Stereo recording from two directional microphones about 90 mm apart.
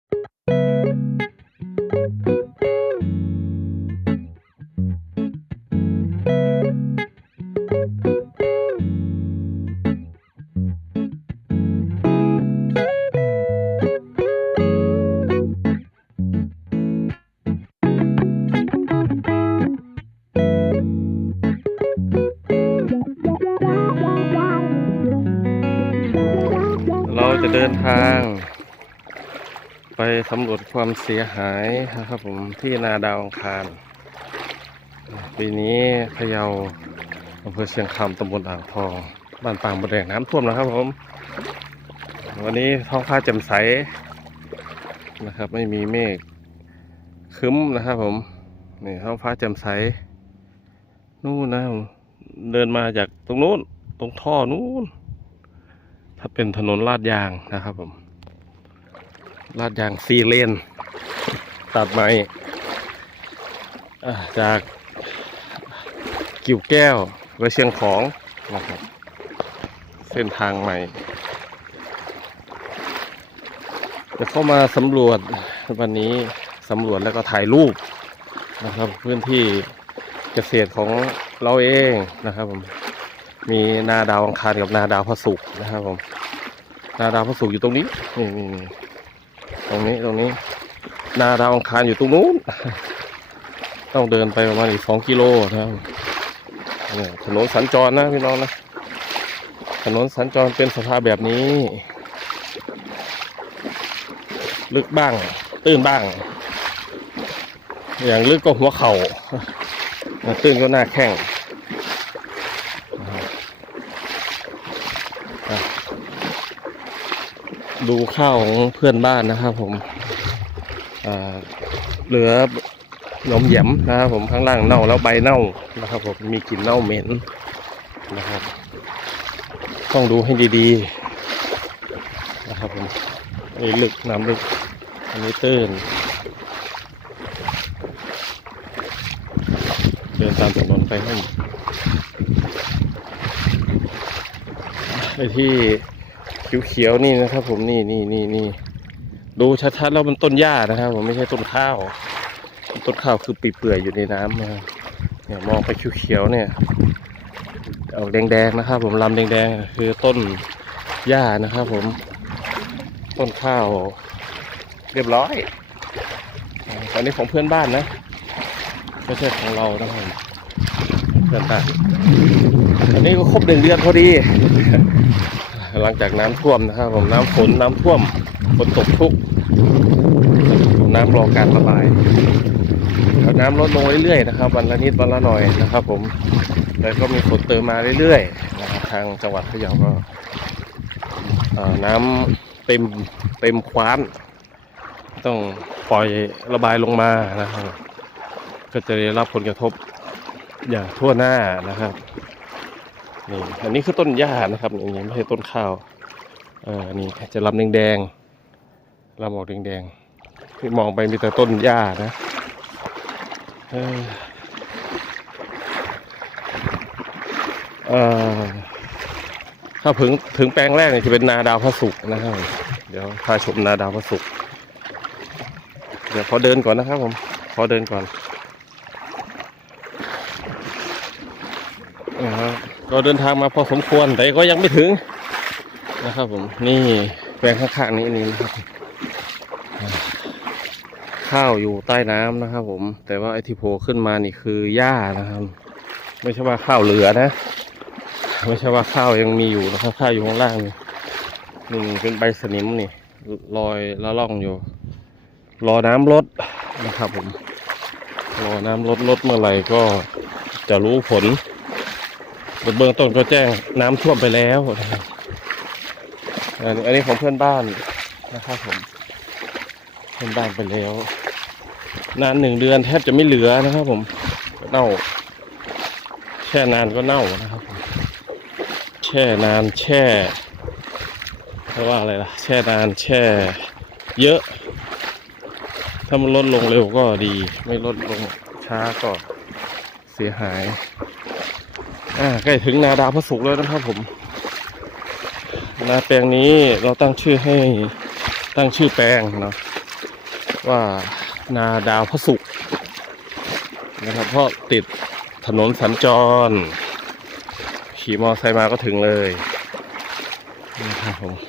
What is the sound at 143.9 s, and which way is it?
Boat, 40° right (ahead or behind).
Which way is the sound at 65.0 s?
35° right (ahead or behind).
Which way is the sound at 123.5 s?
35° left (ahead or behind).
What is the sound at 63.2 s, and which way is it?
Boat, 40° right (ahead or behind).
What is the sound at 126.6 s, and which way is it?
Speech, 45° left (ahead or behind).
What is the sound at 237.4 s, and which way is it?
Speech, 40° left (ahead or behind).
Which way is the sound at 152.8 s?
60° left (ahead or behind).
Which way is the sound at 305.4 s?
75° left (ahead or behind).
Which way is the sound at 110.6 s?
40° left (ahead or behind).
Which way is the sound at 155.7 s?
30° left (ahead or behind).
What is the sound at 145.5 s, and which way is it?
Speech, 40° left (ahead or behind).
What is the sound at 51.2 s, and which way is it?
Speech, 35° left (ahead or behind).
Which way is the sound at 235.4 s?
5° right (ahead or behind).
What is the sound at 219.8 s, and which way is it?
Speech, 45° left (ahead or behind).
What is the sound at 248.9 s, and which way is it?
Speech, 35° left (ahead or behind).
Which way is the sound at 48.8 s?
30° left (ahead or behind).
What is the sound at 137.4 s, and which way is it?
Boat, 35° right (ahead or behind).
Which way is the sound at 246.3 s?
20° left (ahead or behind).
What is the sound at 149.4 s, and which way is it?
Speech, 85° left.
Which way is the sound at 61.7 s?
50° left (ahead or behind).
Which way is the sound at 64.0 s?
65° left (ahead or behind).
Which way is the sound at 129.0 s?
40° right (ahead or behind).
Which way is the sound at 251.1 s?
40° right (ahead or behind).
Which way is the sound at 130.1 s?
45° left (ahead or behind).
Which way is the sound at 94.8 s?
60° left (ahead or behind).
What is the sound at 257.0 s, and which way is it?
Speech, 35° right (ahead or behind).